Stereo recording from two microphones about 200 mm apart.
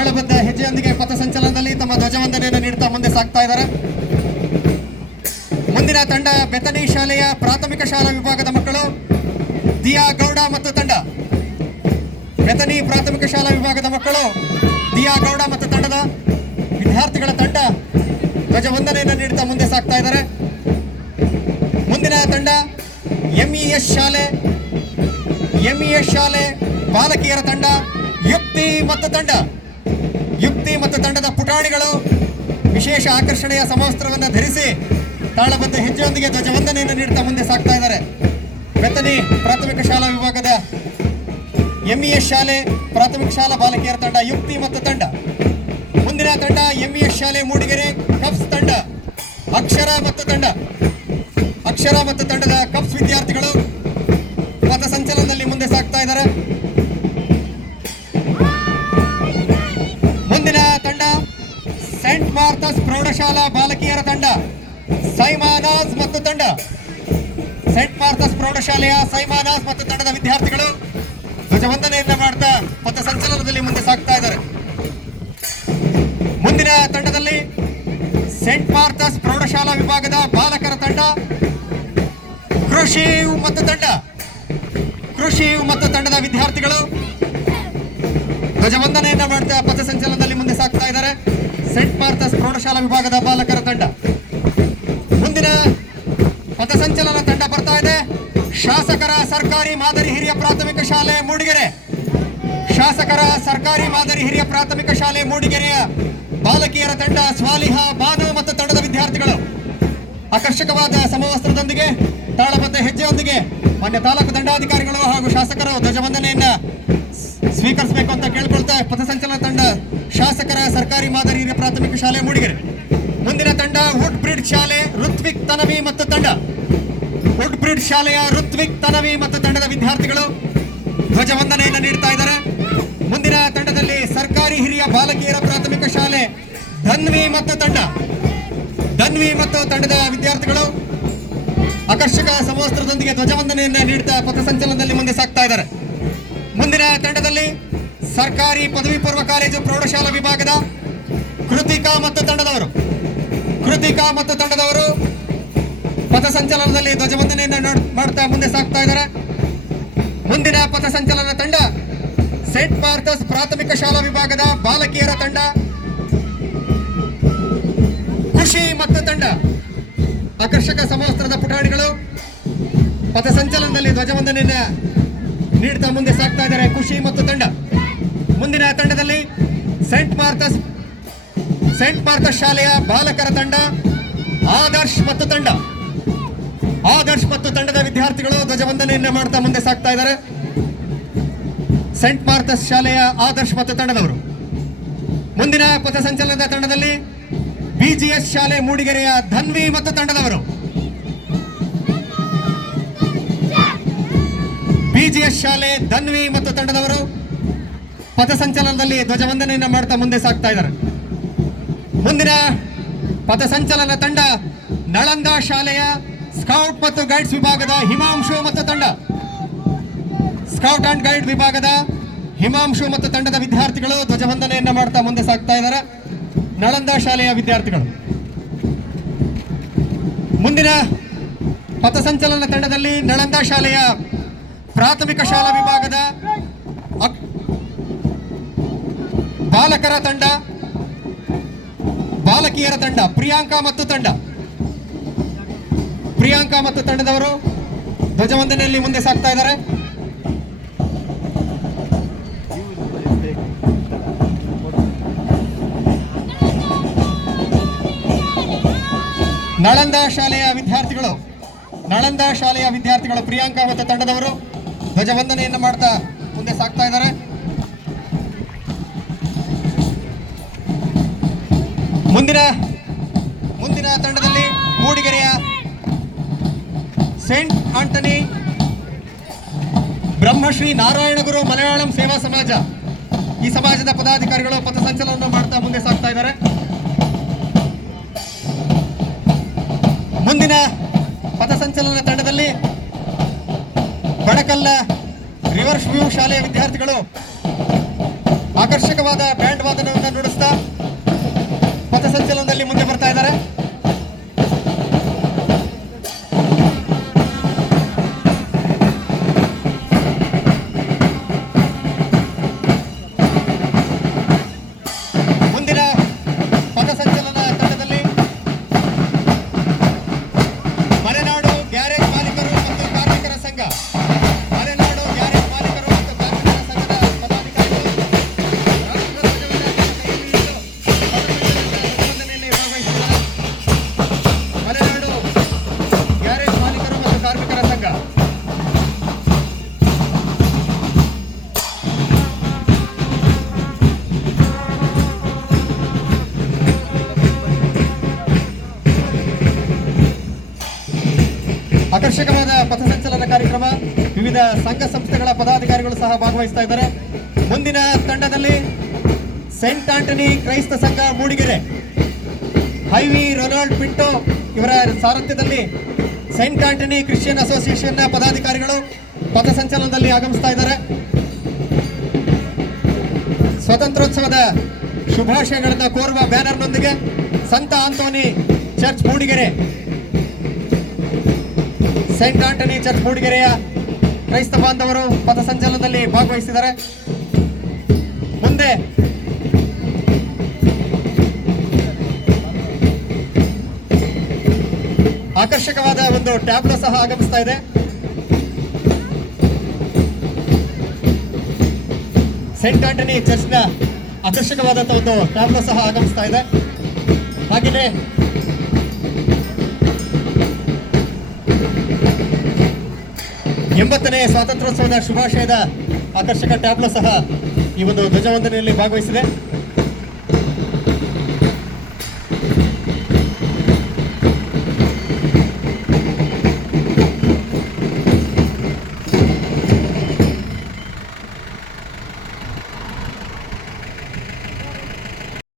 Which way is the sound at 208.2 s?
35° right (ahead or behind).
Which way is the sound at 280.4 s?
40° right (ahead or behind).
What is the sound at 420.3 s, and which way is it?
Music, 60° left (ahead or behind).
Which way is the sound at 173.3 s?
40° right (ahead or behind).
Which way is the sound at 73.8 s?
40° right (ahead or behind).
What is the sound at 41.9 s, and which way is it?
Speech, 35° right (ahead or behind).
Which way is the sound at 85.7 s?
40° right (ahead or behind).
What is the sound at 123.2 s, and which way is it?
Music, 40° right (ahead or behind).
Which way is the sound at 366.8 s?
40° right (ahead or behind).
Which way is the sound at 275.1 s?
40° right (ahead or behind).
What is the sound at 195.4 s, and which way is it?
A man's voice, 40° right (ahead or behind).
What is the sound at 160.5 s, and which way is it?
Music, 45° right (ahead or behind).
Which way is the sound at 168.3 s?
40° right (ahead or behind).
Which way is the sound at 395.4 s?
45° right (ahead or behind).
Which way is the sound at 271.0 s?
25° left (ahead or behind).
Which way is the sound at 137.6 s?
35° right (ahead or behind).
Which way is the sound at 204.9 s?
40° right (ahead or behind).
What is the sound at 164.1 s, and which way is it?
Music, 75° right (ahead or behind).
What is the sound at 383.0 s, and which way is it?
Speech, 45° right (ahead or behind).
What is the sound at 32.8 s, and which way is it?
Speech, 40° right (ahead or behind).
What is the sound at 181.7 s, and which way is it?
Speech, 40° right (ahead or behind).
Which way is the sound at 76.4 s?
40° right (ahead or behind).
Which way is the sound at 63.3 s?
35° right (ahead or behind).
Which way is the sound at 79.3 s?
40° right (ahead or behind).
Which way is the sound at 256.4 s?
35° left (ahead or behind).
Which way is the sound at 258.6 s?
35° left (ahead or behind).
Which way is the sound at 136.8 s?
35° right (ahead or behind).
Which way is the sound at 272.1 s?
40° right (ahead or behind).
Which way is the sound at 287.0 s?
20° left (ahead or behind).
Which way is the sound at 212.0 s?
40° right (ahead or behind).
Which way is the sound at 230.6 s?
35° right (ahead or behind).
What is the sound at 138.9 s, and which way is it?
Speech, 35° right (ahead or behind).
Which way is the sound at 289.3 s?
20° left (ahead or behind).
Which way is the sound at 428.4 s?
50° left (ahead or behind).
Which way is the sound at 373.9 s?
40° right (ahead or behind).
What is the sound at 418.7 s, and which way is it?
Speech, 45° right (ahead or behind).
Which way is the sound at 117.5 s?
35° right (ahead or behind).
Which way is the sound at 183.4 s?
40° right (ahead or behind).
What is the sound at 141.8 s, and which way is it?
Speech, 40° right (ahead or behind).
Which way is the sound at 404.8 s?
40° right (ahead or behind).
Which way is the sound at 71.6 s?
35° right (ahead or behind).